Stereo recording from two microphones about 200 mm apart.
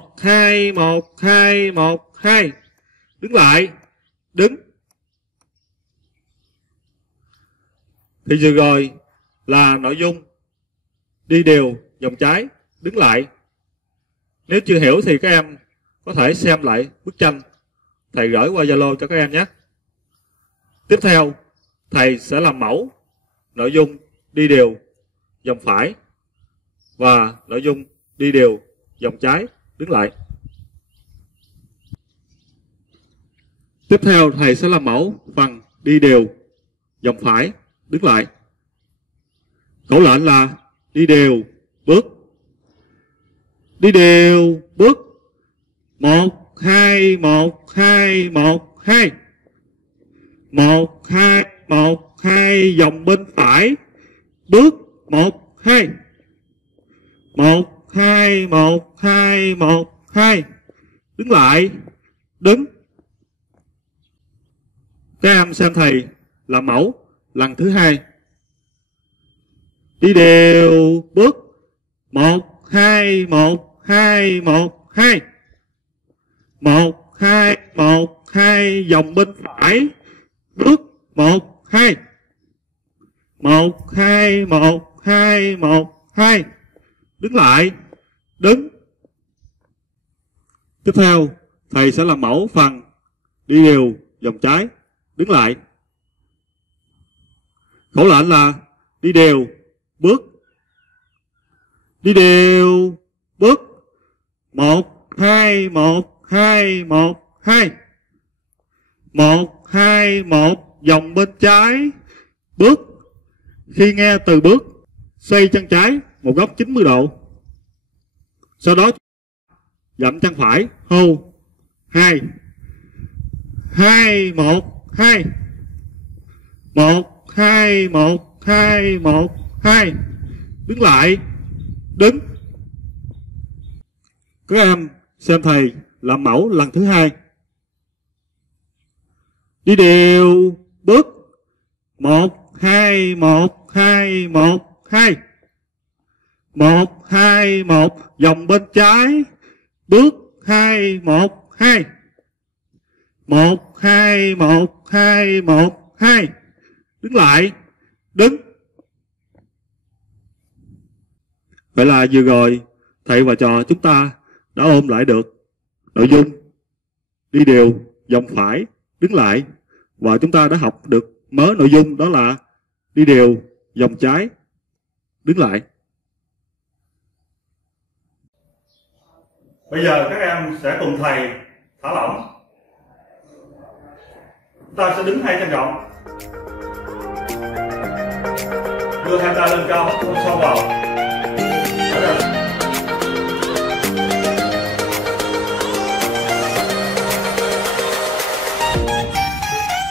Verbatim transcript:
hai, một, hai, một, hai. Đứng lại. Đứng. Thì vừa rồi là nội dung đi đều dòng trái, đứng lại. Nếu chưa hiểu thì các em có thể xem lại bức tranh thầy gửi qua Zalo cho các em nhé. Tiếp theo, thầy sẽ làm mẫu nội dung đi đều dòng phải và nội dung đi đều dòng trái, đứng lại. Tiếp theo, thầy sẽ làm mẫu phần đi đều dòng phải, đứng lại. Khẩu lệnh là đi đều, bước. Đi đều, bước. Một, hai, một, hai, một, hai. Một, hai, một, hai, dòng bên phải. Bước, một, hai. Một, hai, một, hai, một, hai. Đứng lại, đứng. Các em xem thầy làm mẫu lần thứ hai. Đi đều, bước. Một, hai, một, hai, một, hai. Một, hai, một, hai, dòng bên phải. Bước, một, hai. Một, hai, một, hai, một, hai. Đứng lại, đứng. Tiếp theo, thầy sẽ làm mẫu phần đi đều dòng trái, đứng lại. Khẩu lệnh là đi đều, bước. Đi đều, bước. Một, hai, một, hai, một, hai. Một, hai, một, dòng bên trái. Bước. Khi nghe từ bước, xoay chân trái một góc chín mươi độ. Sau đó dậm chân phải, hô. Hai. Hai, một, hai. Một, hai, một, hai, một, hai. Đứng lại, đứng. Các em xem thầy làm mẫu lần thứ hai. Đi đều, bước. Một, hai, một, hai, một, hai. Một, hai, một, dòng bên trái. Bước, hai, một, hai. Một, hai, một, hai, một, hai. Đứng lại, đứng. Vậy là vừa rồi thầy và trò chúng ta đã ôm lại được nội dung đi đều dòng phải, đứng lại. Và chúng ta đã học được mớ nội dung đó là đi đều dòng trái, đứng lại. Bây giờ các em sẽ cùng thầy thả lỏng. Chúng ta sẽ đứng hai chân rộng, đưa hai tay lên cao, hít sâu vào. Thở ra.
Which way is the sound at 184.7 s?
Centre (ahead or behind).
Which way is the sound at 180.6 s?
Centre (ahead or behind).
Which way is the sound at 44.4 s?
45° right (ahead or behind).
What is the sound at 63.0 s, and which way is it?
Whispering, 5° right (ahead or behind).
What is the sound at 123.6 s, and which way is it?
A man's voice, 45° right (ahead or behind).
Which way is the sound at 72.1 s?
45° right (ahead or behind).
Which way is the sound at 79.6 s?
40° right (ahead or behind).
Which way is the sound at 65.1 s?
40° right (ahead or behind).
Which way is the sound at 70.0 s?
40° right (ahead or behind).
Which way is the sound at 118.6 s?
40° right (ahead or behind).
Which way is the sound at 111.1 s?
40° right (ahead or behind).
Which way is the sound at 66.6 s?
45° right (ahead or behind).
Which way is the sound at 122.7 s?
40° right (ahead or behind).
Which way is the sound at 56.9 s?
40° right (ahead or behind).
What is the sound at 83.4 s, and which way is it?
Mantra, 40° right (ahead or behind).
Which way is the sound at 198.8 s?
Centre (ahead or behind).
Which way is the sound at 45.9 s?
40° right (ahead or behind).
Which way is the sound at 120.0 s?
40° right (ahead or behind).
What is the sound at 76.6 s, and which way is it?
Mantra, 40° right (ahead or behind).